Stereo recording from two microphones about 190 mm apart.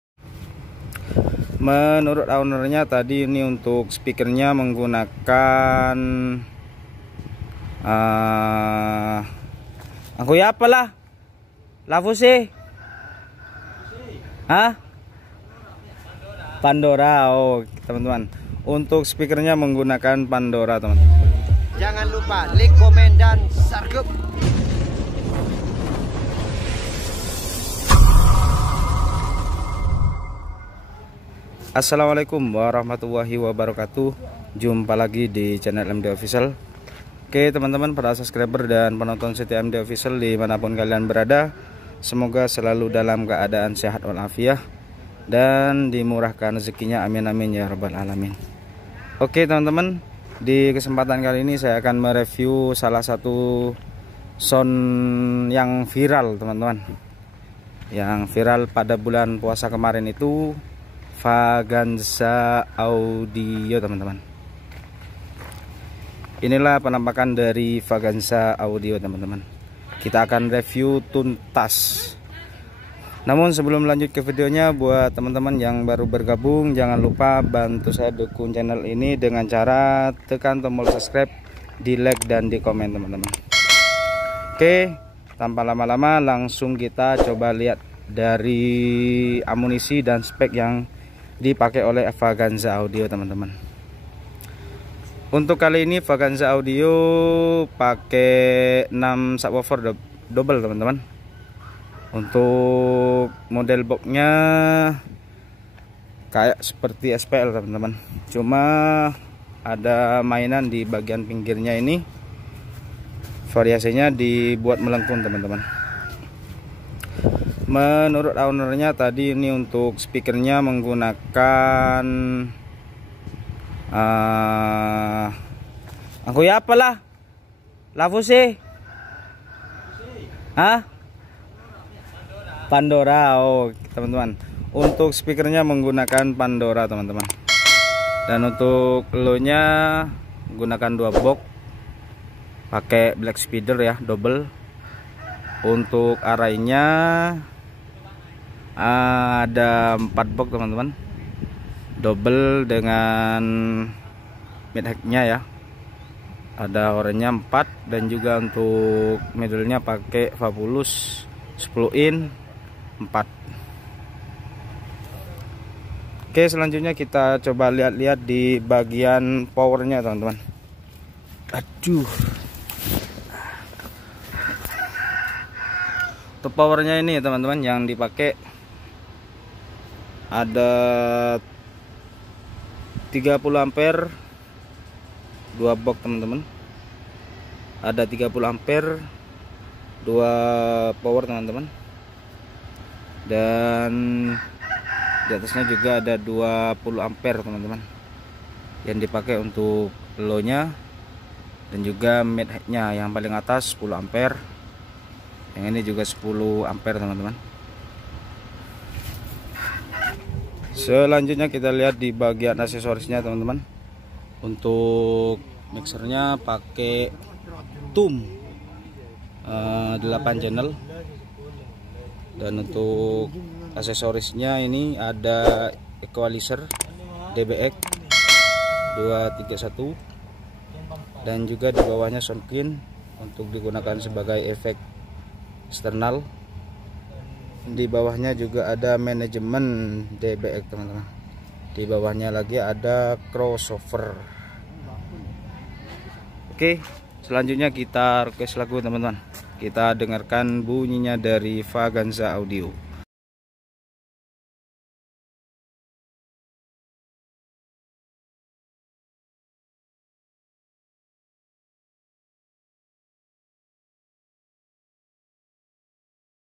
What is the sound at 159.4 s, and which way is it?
Speech, 5° left (ahead or behind).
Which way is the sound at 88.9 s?
5° left (ahead or behind).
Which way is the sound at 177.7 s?
5° left (ahead or behind).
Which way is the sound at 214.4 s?
30° right (ahead or behind).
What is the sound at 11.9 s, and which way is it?
A man's voice, 10° left (ahead or behind).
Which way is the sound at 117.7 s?
5° left (ahead or behind).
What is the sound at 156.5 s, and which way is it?
Speech, 5° left (ahead or behind).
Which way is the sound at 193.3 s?
Centre (ahead or behind).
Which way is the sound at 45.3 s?
5° left (ahead or behind).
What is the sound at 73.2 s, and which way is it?
Speech, 10° left (ahead or behind).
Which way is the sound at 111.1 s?
Centre (ahead or behind).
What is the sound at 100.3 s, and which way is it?
Speech, 15° left (ahead or behind).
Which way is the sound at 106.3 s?
20° left (ahead or behind).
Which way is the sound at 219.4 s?
35° right (ahead or behind).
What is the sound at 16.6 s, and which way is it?
A man's voice, 25° left (ahead or behind).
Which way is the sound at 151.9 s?
5° right (ahead or behind).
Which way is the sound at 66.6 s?
5° left (ahead or behind).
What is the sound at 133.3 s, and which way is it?
Speech, 20° left (ahead or behind).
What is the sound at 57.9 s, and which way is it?
Speech, 5° left (ahead or behind).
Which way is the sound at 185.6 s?
Centre (ahead or behind).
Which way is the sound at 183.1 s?
Centre (ahead or behind).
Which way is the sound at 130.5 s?
10° left (ahead or behind).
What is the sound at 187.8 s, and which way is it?
Speech, centre (ahead or behind).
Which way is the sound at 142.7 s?
5° left (ahead or behind).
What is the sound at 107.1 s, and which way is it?
A man's voice, 15° left (ahead or behind).